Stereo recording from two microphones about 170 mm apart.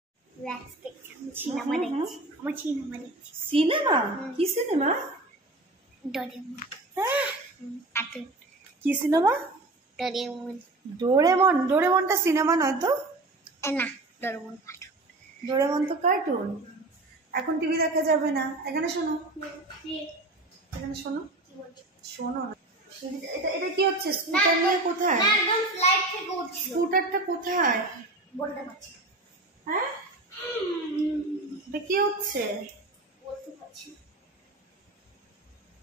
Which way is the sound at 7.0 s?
10° right (ahead or behind).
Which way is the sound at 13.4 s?
15° left (ahead or behind).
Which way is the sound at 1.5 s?
Centre (ahead or behind).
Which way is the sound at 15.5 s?
20° right (ahead or behind).